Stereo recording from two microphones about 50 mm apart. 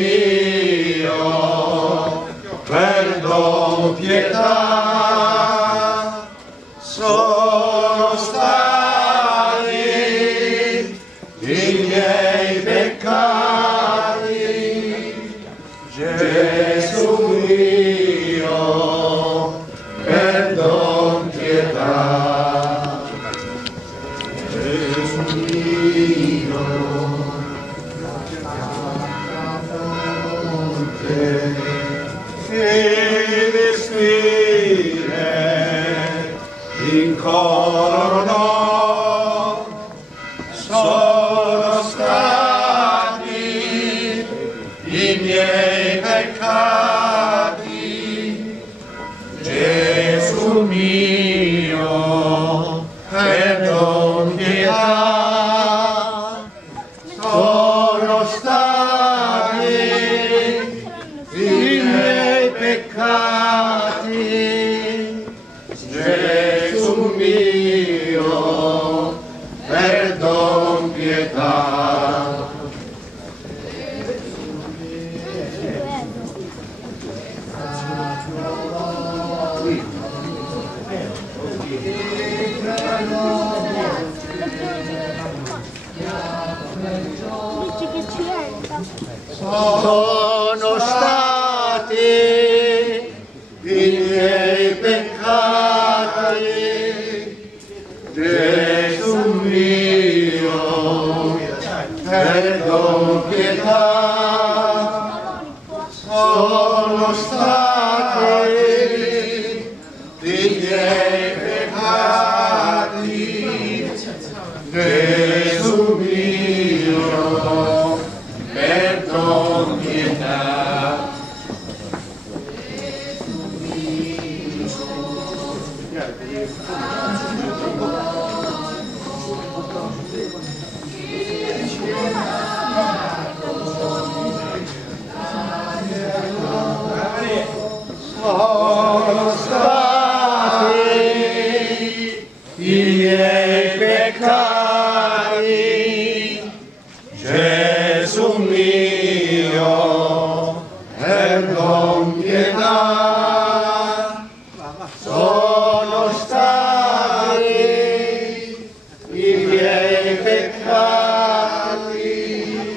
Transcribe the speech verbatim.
Perdono pietà, sono stati i miei peccati, Gesù mio, perdono pietà, Gesù mio. E vestire in corono sono stati i miei peccati, Gesù mio, perdono pietà, sono stati i miei peccati, Gesù mio, perdon pietà. Sono stati i miei peccati, Gesù mio, perdono pietà, sono stati i miei peccati, Gesù mio, perdono pietà. Sono stati i miei peccati, Gesù mio, perdon pietà, sono stati i miei peccati.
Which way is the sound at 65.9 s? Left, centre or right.
Centre.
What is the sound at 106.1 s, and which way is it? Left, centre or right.
Male singing, centre.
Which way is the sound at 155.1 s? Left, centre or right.
Left.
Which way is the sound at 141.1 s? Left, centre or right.
Right.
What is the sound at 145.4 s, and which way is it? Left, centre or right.
Chant, right.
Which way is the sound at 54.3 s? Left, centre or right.
Centre.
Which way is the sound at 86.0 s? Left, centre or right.
Centre.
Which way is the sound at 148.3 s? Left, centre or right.
Centre.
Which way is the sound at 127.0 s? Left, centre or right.
Centre.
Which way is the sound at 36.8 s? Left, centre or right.
Left.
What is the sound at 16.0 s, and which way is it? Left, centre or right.
Music, centre.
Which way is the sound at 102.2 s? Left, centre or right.
Left.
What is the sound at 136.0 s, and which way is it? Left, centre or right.
Music, centre.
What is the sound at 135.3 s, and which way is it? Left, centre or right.
Choir, centre.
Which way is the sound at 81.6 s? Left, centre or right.
Centre.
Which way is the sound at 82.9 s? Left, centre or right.
Centre.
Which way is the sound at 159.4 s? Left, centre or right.
Left.